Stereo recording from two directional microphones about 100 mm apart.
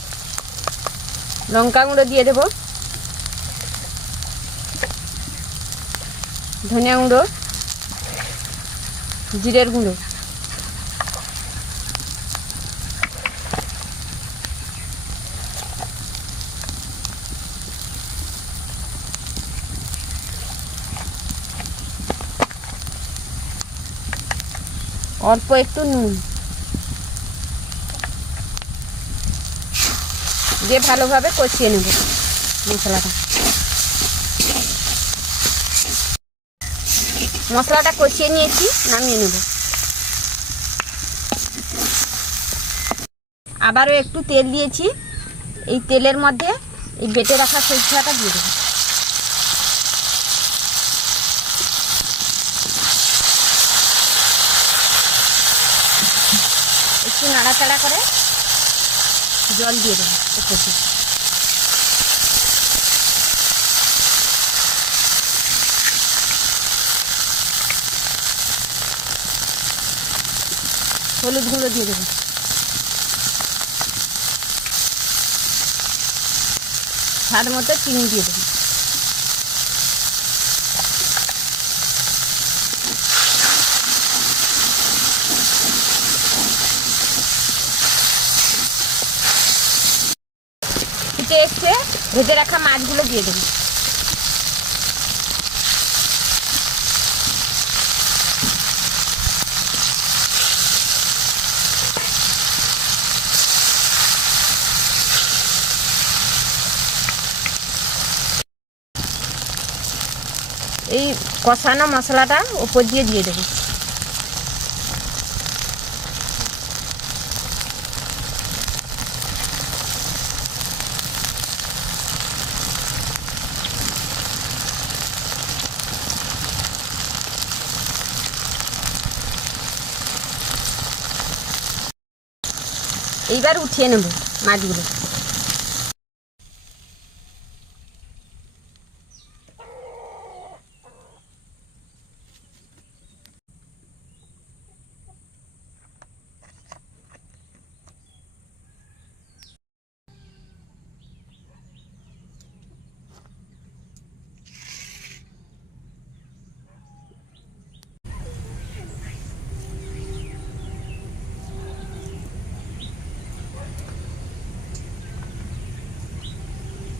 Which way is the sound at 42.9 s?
30° right (ahead or behind).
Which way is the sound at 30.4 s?
25° right (ahead or behind).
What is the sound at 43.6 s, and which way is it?
Speech, 65° right (ahead or behind).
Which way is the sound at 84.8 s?
25° right (ahead or behind).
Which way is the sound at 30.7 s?
40° right (ahead or behind).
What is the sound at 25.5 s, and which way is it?
Speech, 40° right (ahead or behind).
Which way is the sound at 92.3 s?
45° right (ahead or behind).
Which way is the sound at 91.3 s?
50° right (ahead or behind).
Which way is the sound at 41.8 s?
10° right (ahead or behind).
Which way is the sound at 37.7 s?
40° right (ahead or behind).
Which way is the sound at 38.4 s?
20° right (ahead or behind).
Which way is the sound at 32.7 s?
30° right (ahead or behind).